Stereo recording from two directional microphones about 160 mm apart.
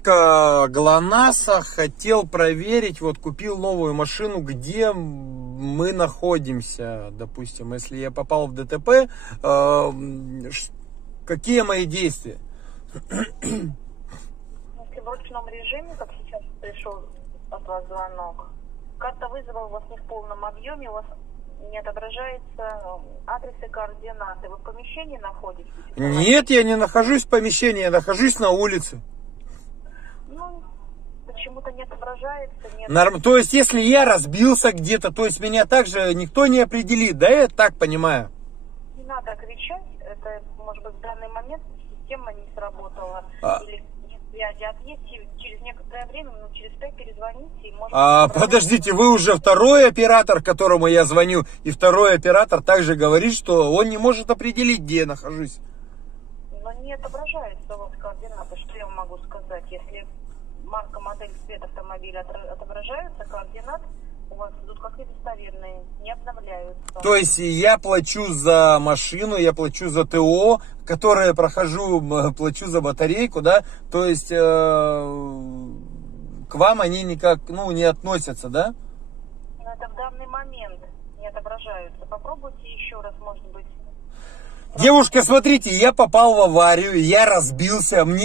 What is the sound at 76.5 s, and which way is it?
Speech, 15° left (ahead or behind).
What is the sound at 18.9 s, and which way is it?
Speech, 10° left (ahead or behind).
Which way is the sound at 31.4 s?
15° left (ahead or behind).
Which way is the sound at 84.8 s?
10° left (ahead or behind).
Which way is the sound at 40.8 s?
15° left (ahead or behind).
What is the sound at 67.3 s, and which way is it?
Speech, 20° left (ahead or behind).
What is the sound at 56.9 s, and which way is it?
Speech, 20° left (ahead or behind).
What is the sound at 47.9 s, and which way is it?
A man's voice, 10° left (ahead or behind).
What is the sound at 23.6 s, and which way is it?
Speech, 15° left (ahead or behind).